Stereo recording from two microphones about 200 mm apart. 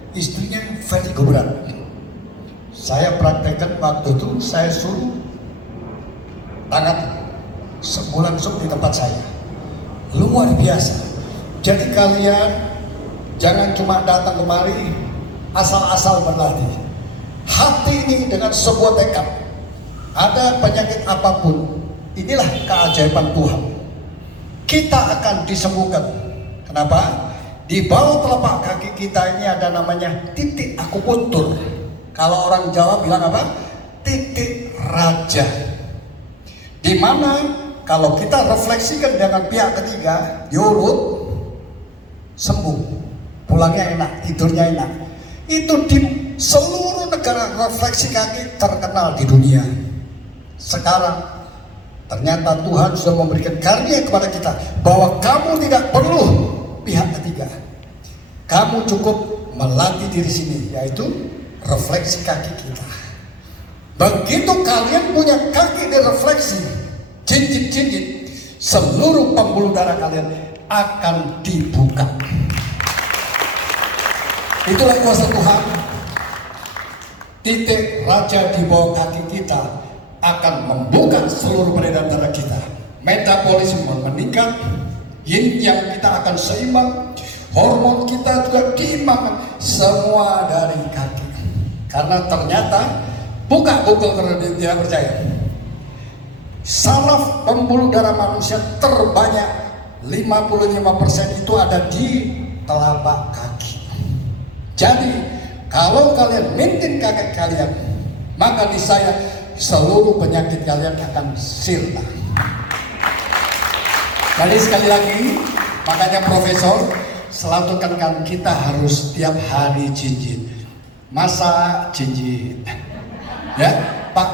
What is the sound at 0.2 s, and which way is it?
A man's voice, 20° left (ahead or behind).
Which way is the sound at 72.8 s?
50° left (ahead or behind).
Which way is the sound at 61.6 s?
20° left (ahead or behind).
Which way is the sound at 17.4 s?
25° left (ahead or behind).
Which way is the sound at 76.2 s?
50° left (ahead or behind).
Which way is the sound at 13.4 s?
25° left (ahead or behind).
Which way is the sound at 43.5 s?
20° left (ahead or behind).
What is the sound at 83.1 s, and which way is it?
A man's voice, 45° right (ahead or behind).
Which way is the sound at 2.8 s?
15° left (ahead or behind).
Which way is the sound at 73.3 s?
55° left (ahead or behind).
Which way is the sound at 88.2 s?
25° right (ahead or behind).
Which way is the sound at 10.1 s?
20° left (ahead or behind).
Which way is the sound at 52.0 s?
20° left (ahead or behind).